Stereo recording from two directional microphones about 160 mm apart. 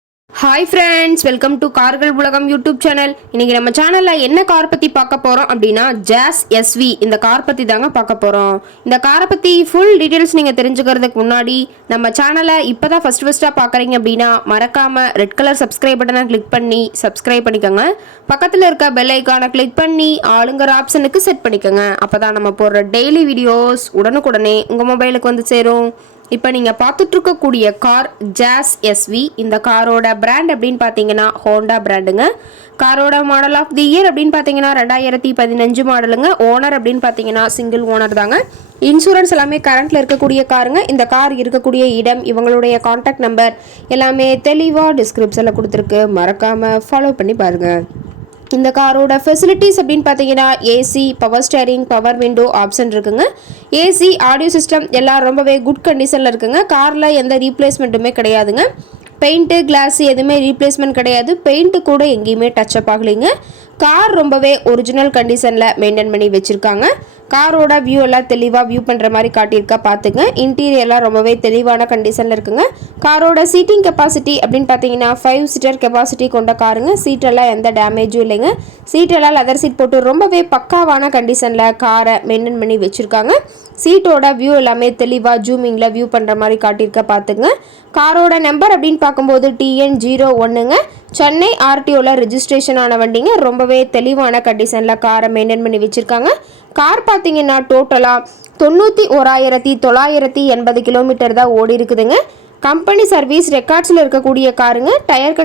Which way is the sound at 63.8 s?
50° right (ahead or behind).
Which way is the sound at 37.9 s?
65° right (ahead or behind).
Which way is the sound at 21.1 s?
65° right (ahead or behind).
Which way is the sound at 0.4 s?
60° right (ahead or behind).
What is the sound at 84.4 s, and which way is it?
A woman's voice, 35° right (ahead or behind).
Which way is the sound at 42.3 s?
45° right (ahead or behind).